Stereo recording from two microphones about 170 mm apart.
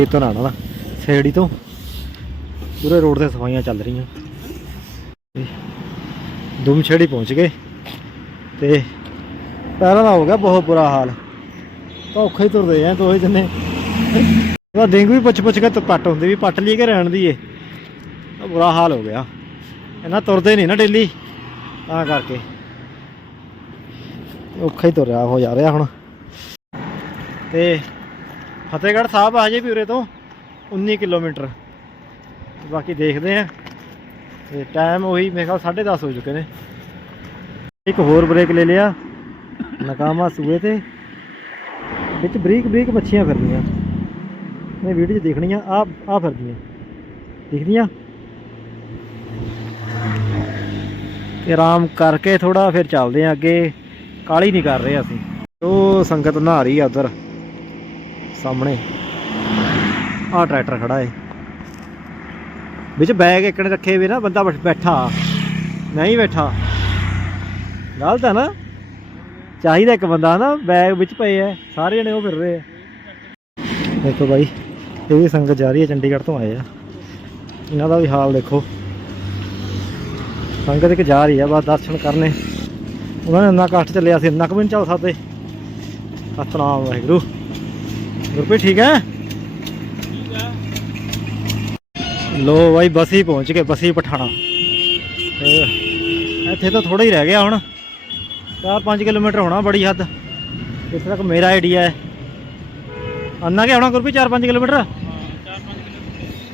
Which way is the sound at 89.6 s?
75° left (ahead or behind).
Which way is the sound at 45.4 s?
10° right (ahead or behind).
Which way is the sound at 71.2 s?
5° left (ahead or behind).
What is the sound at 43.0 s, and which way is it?
Speech, 10° right (ahead or behind).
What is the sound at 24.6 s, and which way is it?
Speech, centre (ahead or behind).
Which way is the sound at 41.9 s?
30° left (ahead or behind).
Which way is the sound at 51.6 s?
10° left (ahead or behind).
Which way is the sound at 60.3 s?
10° right (ahead or behind).